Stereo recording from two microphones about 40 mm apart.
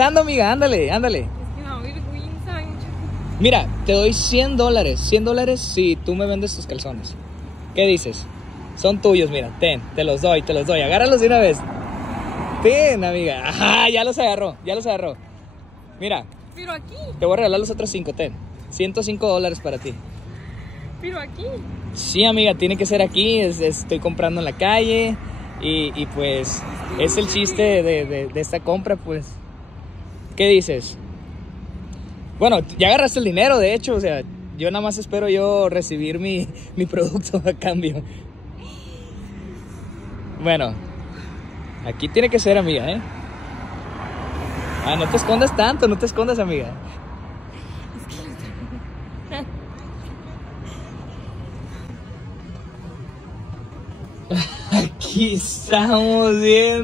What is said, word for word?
Anda, amiga, ándale, ándale. Es que me da vergüenza. Mira, te doy cien dólares. cien dólares si tú me vendes tus calzones. ¿Qué dices? Son tuyos, mira, ten, te los doy, te los doy. Agárralos de una vez. Ten, amiga. Ajá, ya los agarró, ya los agarró. Mira. Pero aquí. Te voy a regalar los otros cinco, ten. ciento cinco dólares para ti. Pero aquí. Sí, amiga, tiene que ser aquí. Es, es, estoy comprando en la calle. Y, y pues, es el chiste de, de, de esta compra, pues. ¿Qué dices? Bueno, ya agarraste el dinero, de hecho, o sea, yo nada más espero yo recibir mi, mi producto a cambio. Bueno, aquí tiene que ser, amiga, ¿eh? Ah, no te escondas tanto, no te escondas, amiga. Aquí estamos bien.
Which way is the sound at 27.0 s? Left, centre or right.
Right.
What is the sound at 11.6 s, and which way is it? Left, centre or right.
Vehicle, centre.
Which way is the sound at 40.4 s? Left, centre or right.
Centre.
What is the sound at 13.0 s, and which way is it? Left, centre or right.
Speech, centre.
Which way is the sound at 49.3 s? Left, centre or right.
Right.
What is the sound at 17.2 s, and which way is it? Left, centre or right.
Speech, right.